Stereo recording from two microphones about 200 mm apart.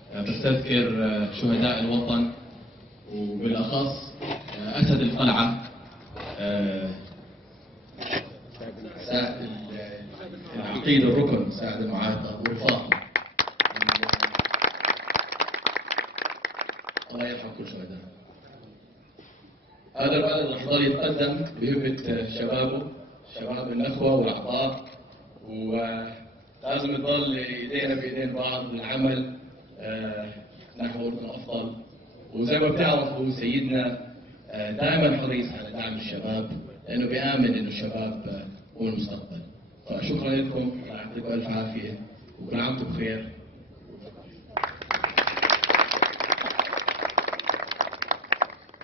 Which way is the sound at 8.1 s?
Centre (ahead or behind).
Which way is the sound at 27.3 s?
60° right (ahead or behind).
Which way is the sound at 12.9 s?
45° left (ahead or behind).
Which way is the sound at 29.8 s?
50° right (ahead or behind).